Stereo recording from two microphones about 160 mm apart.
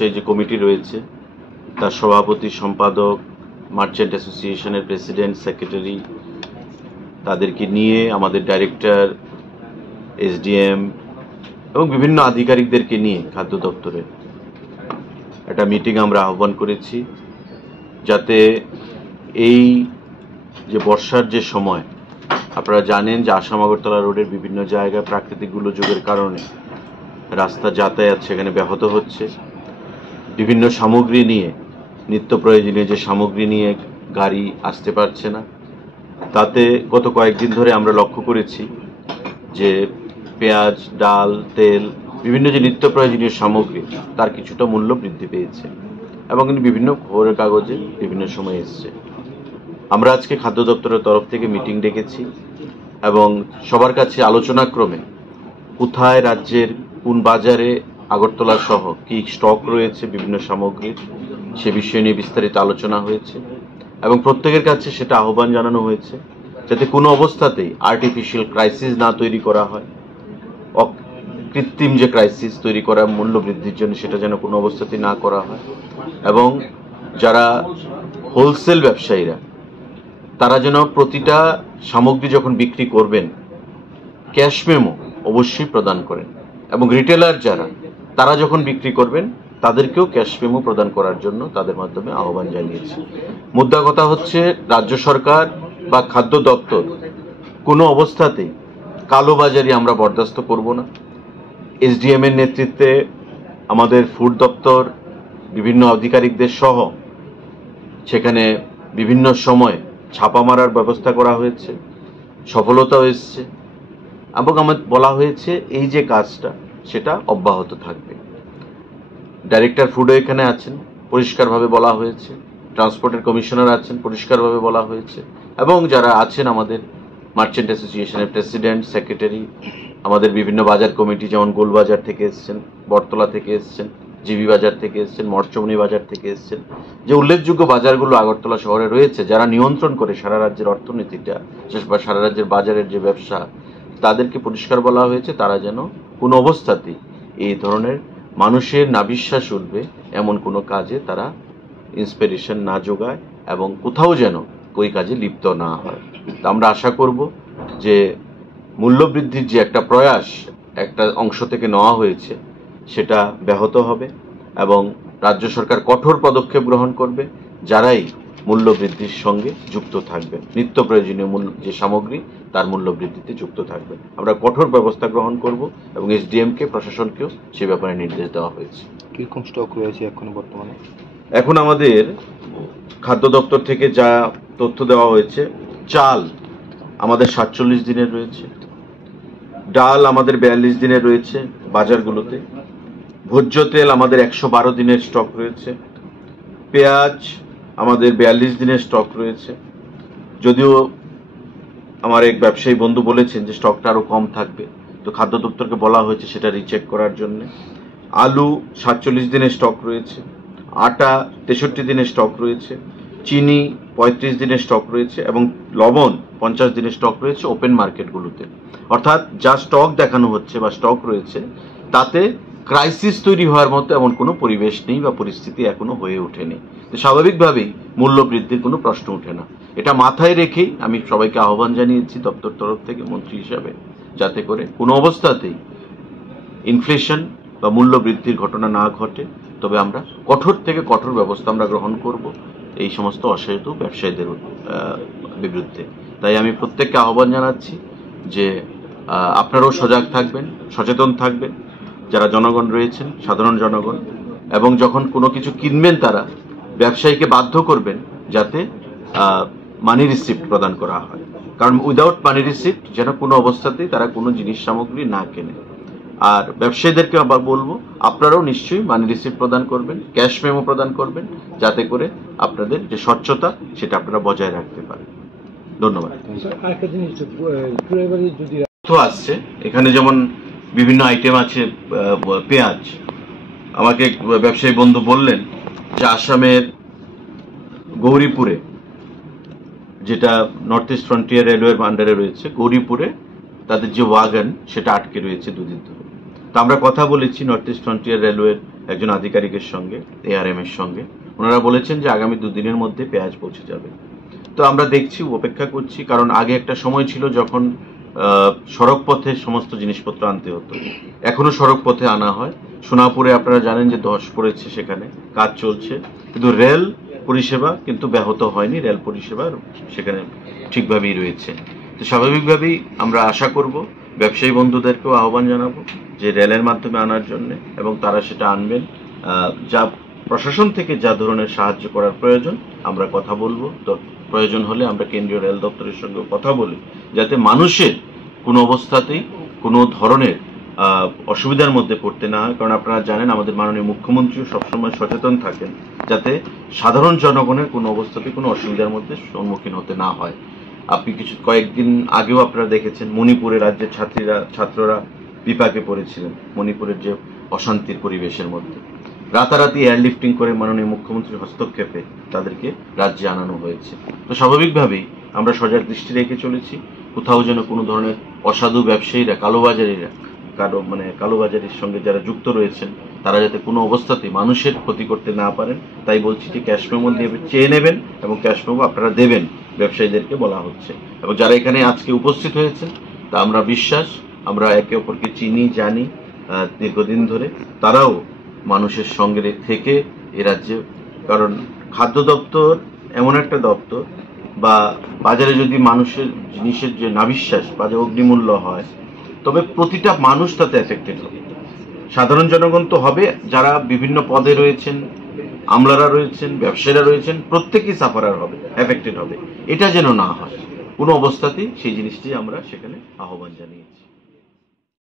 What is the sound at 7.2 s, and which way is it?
Speech, centre (ahead or behind).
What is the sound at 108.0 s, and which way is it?
A man's voice, 5° left (ahead or behind).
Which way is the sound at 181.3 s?
Centre (ahead or behind).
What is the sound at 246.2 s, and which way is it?
Speech, 5° left (ahead or behind).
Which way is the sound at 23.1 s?
5° left (ahead or behind).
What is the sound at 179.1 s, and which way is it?
Speech, 40° right (ahead or behind).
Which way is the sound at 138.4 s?
5° left (ahead or behind).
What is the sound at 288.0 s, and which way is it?
A man's voice, 5° left (ahead or behind).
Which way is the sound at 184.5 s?
5° left (ahead or behind).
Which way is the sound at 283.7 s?
15° left (ahead or behind).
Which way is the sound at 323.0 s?
10° left (ahead or behind).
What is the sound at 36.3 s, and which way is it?
Speech, centre (ahead or behind).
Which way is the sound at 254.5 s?
5° left (ahead or behind).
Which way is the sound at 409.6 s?
10° left (ahead or behind).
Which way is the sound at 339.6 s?
15° left (ahead or behind).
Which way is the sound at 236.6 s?
5° left (ahead or behind).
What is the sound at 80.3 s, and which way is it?
A man's voice, 5° left (ahead or behind).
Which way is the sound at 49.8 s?
5° left (ahead or behind).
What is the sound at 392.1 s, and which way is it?
A man's voice, 10° left (ahead or behind).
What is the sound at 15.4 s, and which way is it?
Speech, centre (ahead or behind).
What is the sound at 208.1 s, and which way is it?
A man's voice, 5° left (ahead or behind).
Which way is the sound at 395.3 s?
10° left (ahead or behind).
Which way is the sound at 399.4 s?
10° left (ahead or behind).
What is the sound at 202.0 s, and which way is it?
A man's voice, 5° left (ahead or behind).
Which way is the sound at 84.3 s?
5° left (ahead or behind).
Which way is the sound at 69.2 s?
Centre (ahead or behind).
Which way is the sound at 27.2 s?
Centre (ahead or behind).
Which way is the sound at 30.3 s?
5° left (ahead or behind).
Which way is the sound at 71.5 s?
5° left (ahead or behind).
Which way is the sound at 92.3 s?
Centre (ahead or behind).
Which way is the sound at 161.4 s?
10° left (ahead or behind).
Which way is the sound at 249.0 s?
5° left (ahead or behind).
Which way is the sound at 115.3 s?
Centre (ahead or behind).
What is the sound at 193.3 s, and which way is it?
A man's voice, 5° left (ahead or behind).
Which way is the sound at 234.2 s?
10° left (ahead or behind).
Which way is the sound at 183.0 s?
5° left (ahead or behind).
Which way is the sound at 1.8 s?
Centre (ahead or behind).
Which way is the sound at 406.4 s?
10° left (ahead or behind).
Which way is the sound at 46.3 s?
5° left (ahead or behind).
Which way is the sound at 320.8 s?
5° left (ahead or behind).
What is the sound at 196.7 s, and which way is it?
A man's voice, 5° left (ahead or behind).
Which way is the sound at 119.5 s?
5° left (ahead or behind).